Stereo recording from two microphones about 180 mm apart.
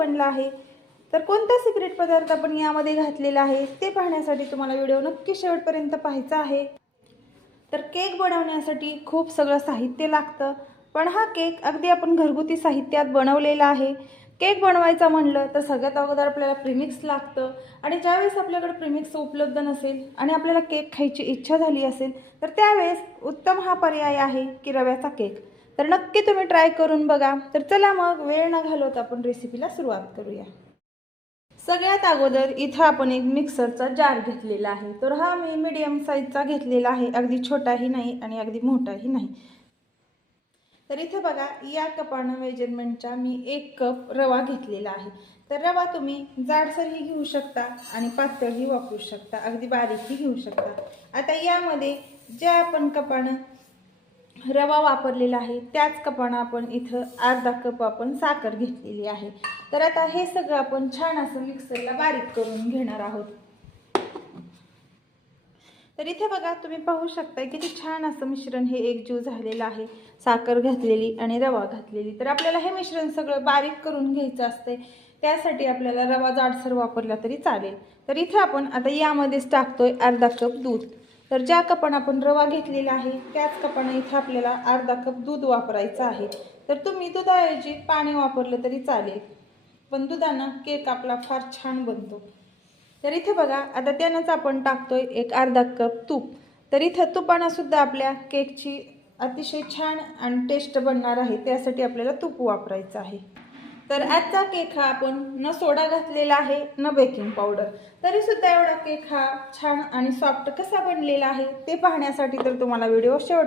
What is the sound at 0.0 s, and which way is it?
A woman's voice, 15° left (ahead or behind).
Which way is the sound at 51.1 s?
45° left (ahead or behind).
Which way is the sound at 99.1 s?
30° left (ahead or behind).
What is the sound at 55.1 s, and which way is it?
A woman's voice, 10° left (ahead or behind).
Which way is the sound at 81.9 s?
25° left (ahead or behind).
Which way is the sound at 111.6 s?
20° left (ahead or behind).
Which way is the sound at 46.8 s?
50° left (ahead or behind).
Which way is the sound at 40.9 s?
20° left (ahead or behind).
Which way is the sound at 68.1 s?
10° left (ahead or behind).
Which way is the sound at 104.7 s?
35° left (ahead or behind).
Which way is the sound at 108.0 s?
50° left (ahead or behind).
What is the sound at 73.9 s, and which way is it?
A woman's voice, 30° left (ahead or behind).